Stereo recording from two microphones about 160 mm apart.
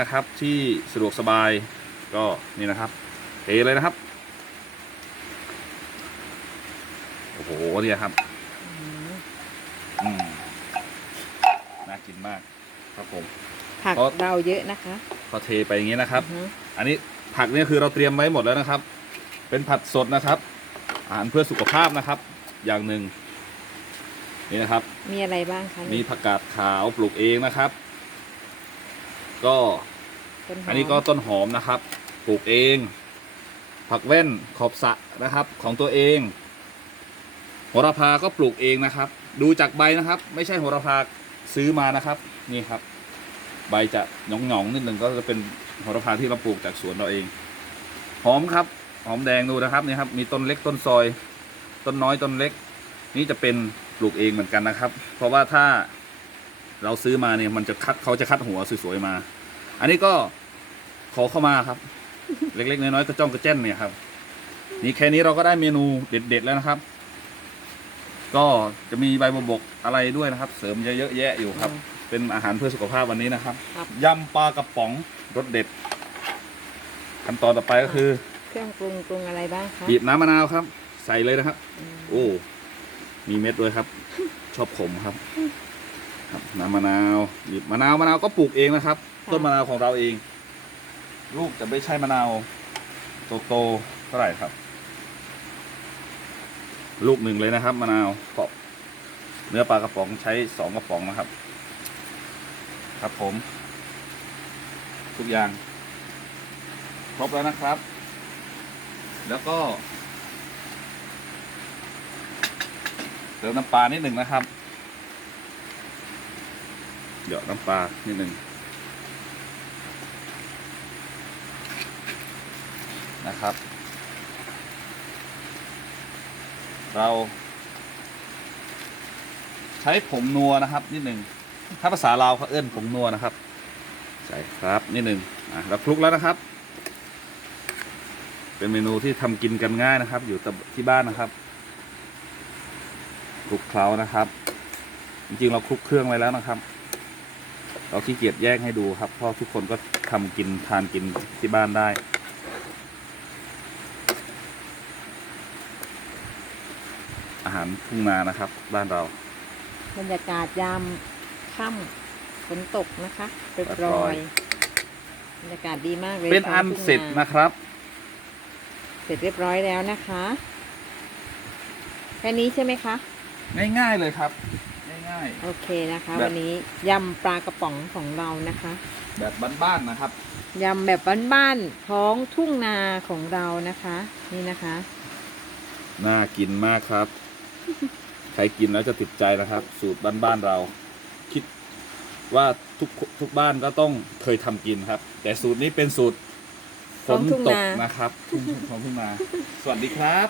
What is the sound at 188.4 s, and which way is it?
Speech, 30° right (ahead or behind).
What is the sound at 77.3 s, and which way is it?
Speech, 5° left (ahead or behind).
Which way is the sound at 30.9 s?
30° right (ahead or behind).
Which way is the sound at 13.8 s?
Centre (ahead or behind).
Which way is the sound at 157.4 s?
15° right (ahead or behind).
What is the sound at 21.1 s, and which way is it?
Speech, 15° right (ahead or behind).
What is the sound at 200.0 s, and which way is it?
Speech, 55° right (ahead or behind).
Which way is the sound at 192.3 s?
40° right (ahead or behind).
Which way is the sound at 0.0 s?
Centre (ahead or behind).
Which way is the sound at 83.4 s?
40° right (ahead or behind).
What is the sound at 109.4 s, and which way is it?
Speech, 15° right (ahead or behind).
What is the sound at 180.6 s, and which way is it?
Speech, 10° left (ahead or behind).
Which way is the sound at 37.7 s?
35° right (ahead or behind).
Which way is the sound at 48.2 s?
15° right (ahead or behind).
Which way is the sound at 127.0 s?
15° right (ahead or behind).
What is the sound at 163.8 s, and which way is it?
Speech, 5° right (ahead or behind).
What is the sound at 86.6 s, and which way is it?
Speech, 35° right (ahead or behind).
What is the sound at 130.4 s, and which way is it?
Speech, 10° right (ahead or behind).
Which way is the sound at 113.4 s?
10° right (ahead or behind).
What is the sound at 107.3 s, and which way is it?
Speech, 15° right (ahead or behind).